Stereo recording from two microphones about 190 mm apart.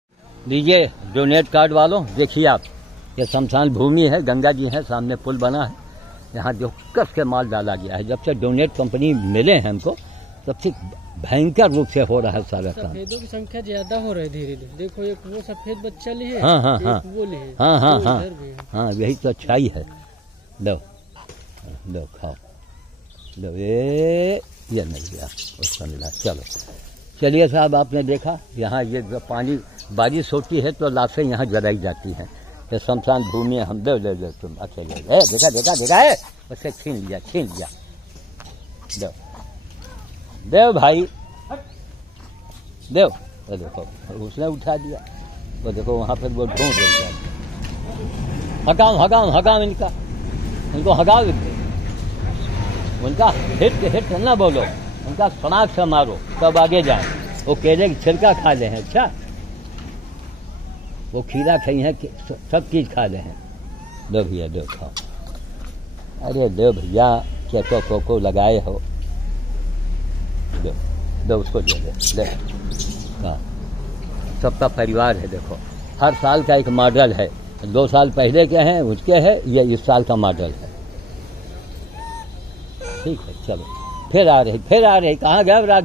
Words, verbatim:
लीजिए donate card वालों, देखिए आप, ये शमशान भूमि है, गंगा जी है, सामने पुल बना है, यहाँ जो कस के माल डाला गया है। जब से डोनेट कंपनी मिले हैं हमको तब से भयंकर रूप से हो रहा है सारा काम। सफेदों की संख्या ज्यादा हो रही है धीरे धीरे। देखो एक वो सफेद बच्चा लिए, हाँ हाँ हाँ वो लिए, हाँ हाँ हाँ हाँ यही तो अच्छाई है। लो लो खाओ, लो ये ये मिल गया, उसका मिला। चलो चलिए साहब, आपने देखा यहाँ ये पानी बारिश होती है तो लाशें यहाँ जलाई जाती हैं। ये शमशान भूमि हम दे ले ले तुम अच्छा ले देखा देखा देखा है, उसे छीन लिया छीन लिया। दो देव भाई देव, वो देखो उसने उठा दिया, वो देखो वहाँ पर वो ढूंढ रही है। हकाम हकाम हकाम इनका, इनको हकाम उनका हिट हिट ना बोलो, उनका सनाक से मारो तब आगे जाए। वो केले की छिलका खा ले हैं, अच्छा वो खीरा खाई हैं, सब चीज खा ले हैं। दो भैया दो खाओ। अरे दो भैया क्या को को, को लगाए हो, दो दो उसको दे दे दे। हाँ सबका परिवार है। देखो हर साल का एक मॉडल है, दो साल पहले के हैं उसके है, ये इस साल का मॉडल है। ठीक है चलो, फिर आ रही फिर आ रही कहाँ गए रात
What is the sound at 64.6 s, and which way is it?
Speech, 30° right (ahead or behind).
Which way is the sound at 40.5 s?
25° right (ahead or behind).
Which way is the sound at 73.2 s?
35° right (ahead or behind).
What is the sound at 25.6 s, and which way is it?
Speech, 5° right (ahead or behind).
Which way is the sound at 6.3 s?
10° right (ahead or behind).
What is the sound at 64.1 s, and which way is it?
Speech, 30° right (ahead or behind).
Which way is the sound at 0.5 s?
30° right (ahead or behind).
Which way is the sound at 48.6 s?
35° right (ahead or behind).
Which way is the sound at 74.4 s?
5° right (ahead or behind).